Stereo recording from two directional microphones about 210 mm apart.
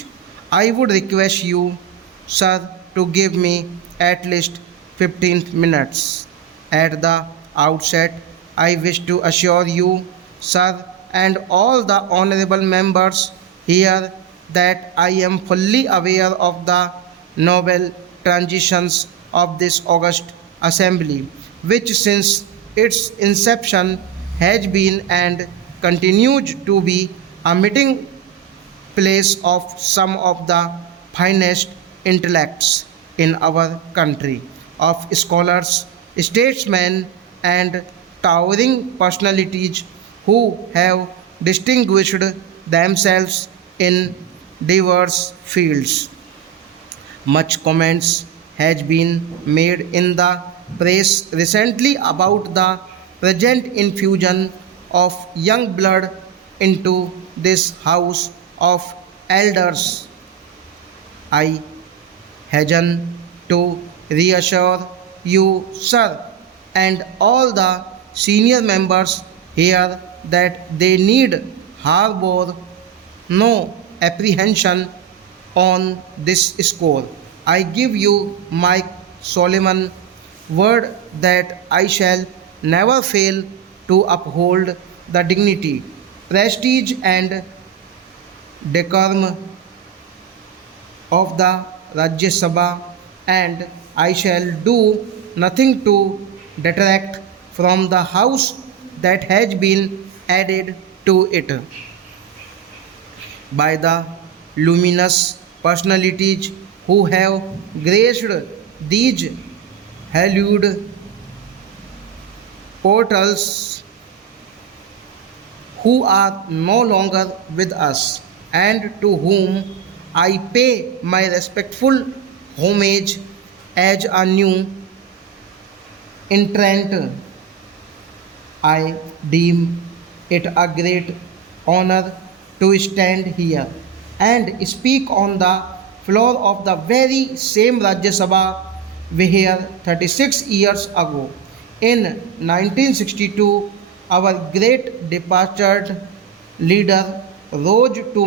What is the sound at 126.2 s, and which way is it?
A man's voice, 45° right (ahead or behind).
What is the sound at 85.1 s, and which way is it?
A man's voice, 50° right (ahead or behind).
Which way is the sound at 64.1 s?
55° right (ahead or behind).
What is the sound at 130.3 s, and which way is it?
A man's voice, 50° right (ahead or behind).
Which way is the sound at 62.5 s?
55° right (ahead or behind).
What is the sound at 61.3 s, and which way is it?
Speech, 55° right (ahead or behind).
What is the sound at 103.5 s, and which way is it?
A man's voice, 55° right (ahead or behind).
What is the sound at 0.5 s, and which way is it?
A man's voice, 55° right (ahead or behind).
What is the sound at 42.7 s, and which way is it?
A man's voice, 55° right (ahead or behind).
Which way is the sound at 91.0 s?
50° right (ahead or behind).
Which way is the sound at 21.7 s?
55° right (ahead or behind).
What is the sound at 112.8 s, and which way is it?
A man's voice, 55° right (ahead or behind).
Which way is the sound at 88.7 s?
50° right (ahead or behind).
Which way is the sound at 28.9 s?
55° right (ahead or behind).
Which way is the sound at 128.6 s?
50° right (ahead or behind).